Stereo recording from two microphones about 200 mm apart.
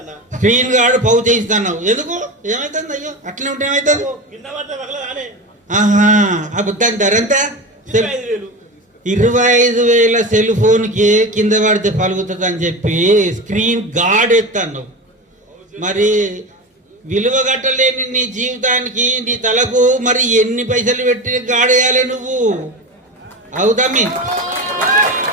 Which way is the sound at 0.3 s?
40° right (ahead or behind).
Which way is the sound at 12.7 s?
40° right (ahead or behind).